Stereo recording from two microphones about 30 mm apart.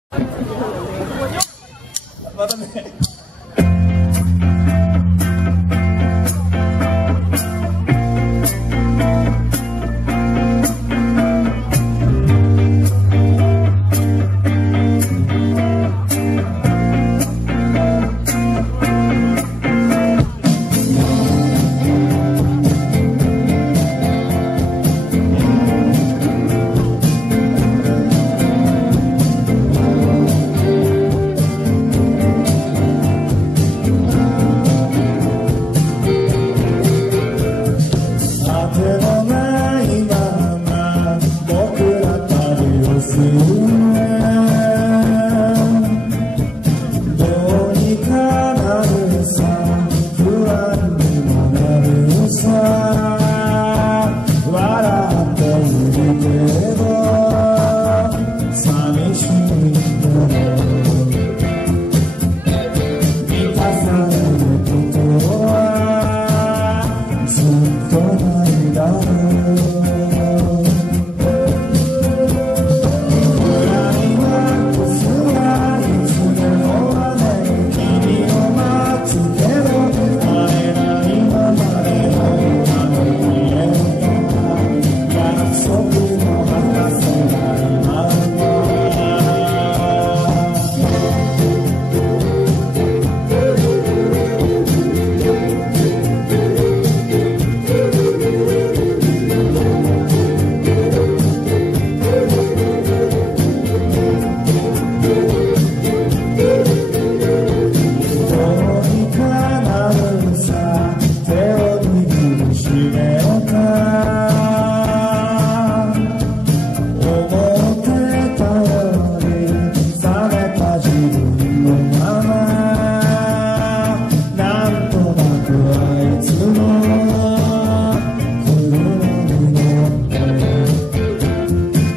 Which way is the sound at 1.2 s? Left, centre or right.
Left.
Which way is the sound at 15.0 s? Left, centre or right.
Left.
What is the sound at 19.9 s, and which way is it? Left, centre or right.
Music, left.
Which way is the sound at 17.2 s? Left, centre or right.
Left.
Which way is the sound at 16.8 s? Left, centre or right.
Centre.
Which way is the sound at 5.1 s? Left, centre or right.
Left.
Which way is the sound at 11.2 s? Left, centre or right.
Left.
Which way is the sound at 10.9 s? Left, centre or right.
Centre.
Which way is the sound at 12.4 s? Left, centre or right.
Centre.